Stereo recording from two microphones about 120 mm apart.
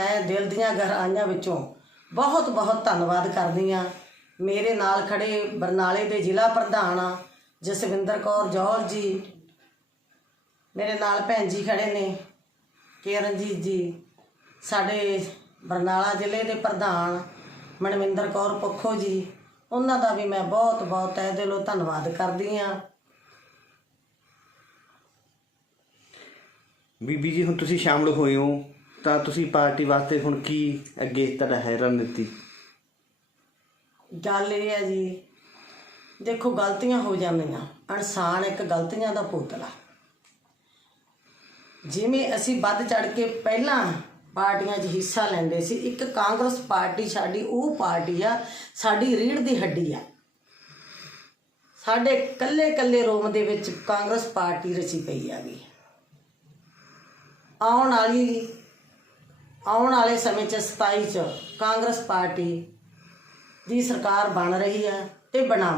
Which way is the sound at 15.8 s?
Centre (ahead or behind).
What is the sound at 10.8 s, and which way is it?
Speech, centre (ahead or behind).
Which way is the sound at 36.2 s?
Centre (ahead or behind).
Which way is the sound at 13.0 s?
Centre (ahead or behind).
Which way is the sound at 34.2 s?
Centre (ahead or behind).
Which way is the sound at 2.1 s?
20° right (ahead or behind).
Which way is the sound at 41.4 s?
15° right (ahead or behind).